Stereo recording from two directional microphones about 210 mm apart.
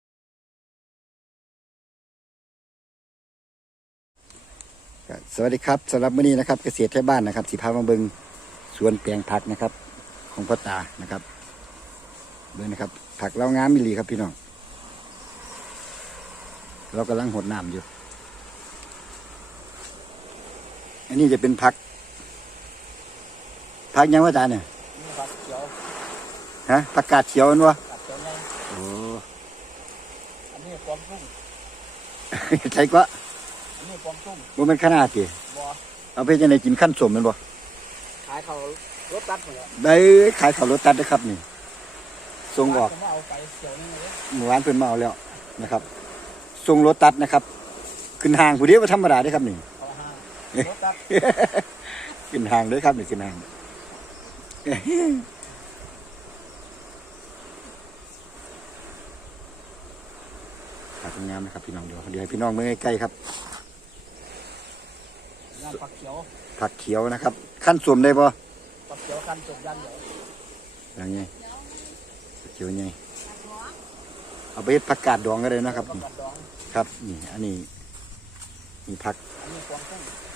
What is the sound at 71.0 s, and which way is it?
Speech, 5° left (ahead or behind).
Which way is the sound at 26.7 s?
Centre (ahead or behind).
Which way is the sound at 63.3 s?
20° right (ahead or behind).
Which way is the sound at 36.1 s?
Centre (ahead or behind).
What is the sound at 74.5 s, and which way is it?
Speech, centre (ahead or behind).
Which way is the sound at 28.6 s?
Centre (ahead or behind).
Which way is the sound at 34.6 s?
Centre (ahead or behind).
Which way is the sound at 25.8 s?
5° left (ahead or behind).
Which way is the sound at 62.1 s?
5° left (ahead or behind).